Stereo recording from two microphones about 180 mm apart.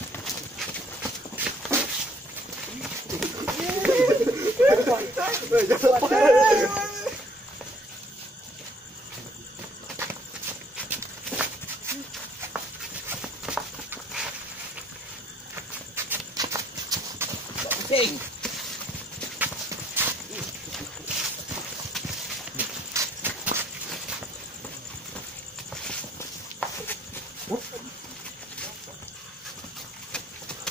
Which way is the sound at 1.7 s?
15° right (ahead or behind).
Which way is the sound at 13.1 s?
10° right (ahead or behind).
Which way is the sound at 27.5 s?
20° right (ahead or behind).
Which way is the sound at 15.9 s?
15° right (ahead or behind).